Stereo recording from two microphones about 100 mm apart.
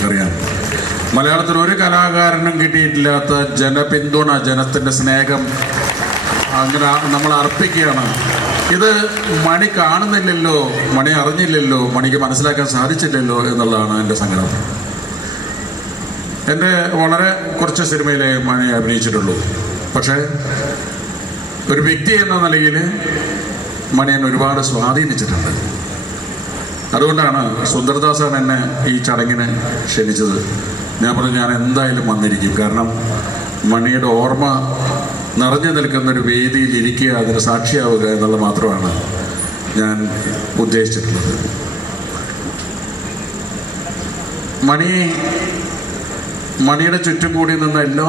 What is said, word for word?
അറിയാം, മലയാളത്തിൽ ഒരു കലാകാരനും കിട്ടിയിട്ടില്ലാത്ത ജനപിന്തുണ, ജനത്തിൻ്റെ സ്നേഹം അങ്ങനെ നമ്മൾ അർപ്പിക്കുകയാണ്. ഇത് മണി കാണുന്നില്ലല്ലോ, മണി അറിഞ്ഞില്ലല്ലോ, മണിക്ക് മനസ്സിലാക്കാൻ സാധിച്ചില്ലല്ലോ എന്നുള്ളതാണ് എൻ്റെ സങ്കടം. എൻ്റെ വളരെ കുറച്ച് സിനിമയിലെ മണി അഭിനയിച്ചിട്ടുള്ളൂ. പക്ഷേ ഒരു വ്യക്തി എന്ന നിലയിൽ മണി എന്നെ ഒരുപാട് സ്വാധീനിച്ചിട്ടുണ്ട്. അതുകൊണ്ടാണ് സുന്ദർദാസാണ് എന്നെ ഈ ചടങ്ങിന് ക്ഷണിച്ചത്. ഞാൻ പറഞ്ഞു ഞാൻ എന്തായാലും വന്നിരിക്കും. കാരണം മണിയുടെ ഓർമ്മ നിറഞ്ഞു നിൽക്കുന്നൊരു വേദിയിൽ ഇരിക്കുക, അതിന് സാക്ഷിയാവുക എന്നുള്ളത് മാത്രമാണ് ഞാൻ ഉദ്ദേശിച്ചിട്ടുള്ളത്. മണി മണിയുടെ ചുറ്റും കൂടി നിന്ന എല്ലാ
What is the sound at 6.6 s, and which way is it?
Speech, 35° right (ahead or behind).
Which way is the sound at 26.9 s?
40° right (ahead or behind).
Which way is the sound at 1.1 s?
35° right (ahead or behind).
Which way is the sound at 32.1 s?
40° right (ahead or behind).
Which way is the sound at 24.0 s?
40° right (ahead or behind).